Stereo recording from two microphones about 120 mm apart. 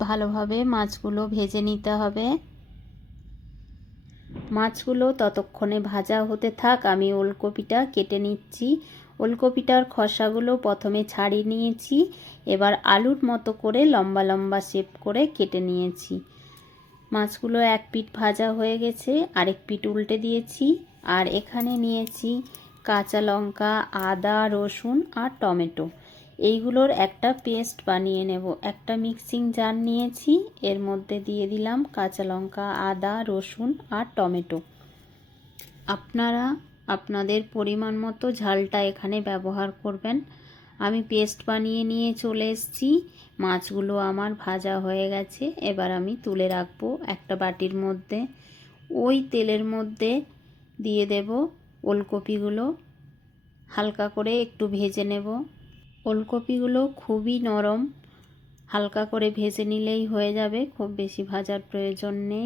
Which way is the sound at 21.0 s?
20° left (ahead or behind).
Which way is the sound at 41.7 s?
20° left (ahead or behind).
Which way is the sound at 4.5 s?
20° left (ahead or behind).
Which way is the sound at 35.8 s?
20° left (ahead or behind).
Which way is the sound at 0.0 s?
30° left (ahead or behind).